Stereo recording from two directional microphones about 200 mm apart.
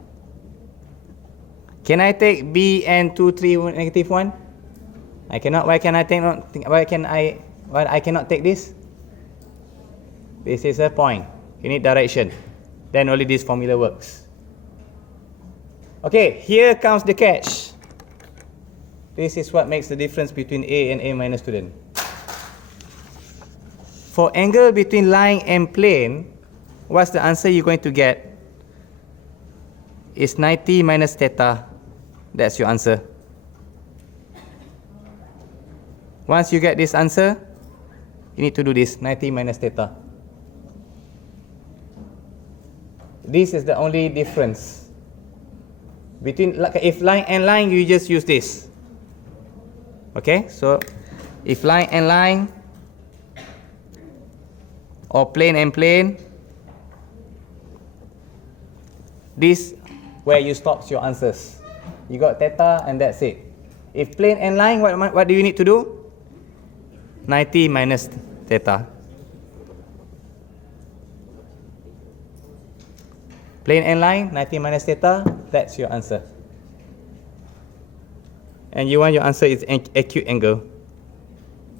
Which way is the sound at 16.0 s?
35° left (ahead or behind).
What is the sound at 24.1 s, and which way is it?
Speech, 45° left (ahead or behind).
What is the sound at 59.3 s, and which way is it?
A woman's voice, 50° left (ahead or behind).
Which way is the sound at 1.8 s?
50° left (ahead or behind).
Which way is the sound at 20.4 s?
40° left (ahead or behind).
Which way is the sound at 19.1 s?
30° left (ahead or behind).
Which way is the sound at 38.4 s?
55° left (ahead or behind).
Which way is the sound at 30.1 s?
55° left (ahead or behind).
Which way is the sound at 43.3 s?
30° left (ahead or behind).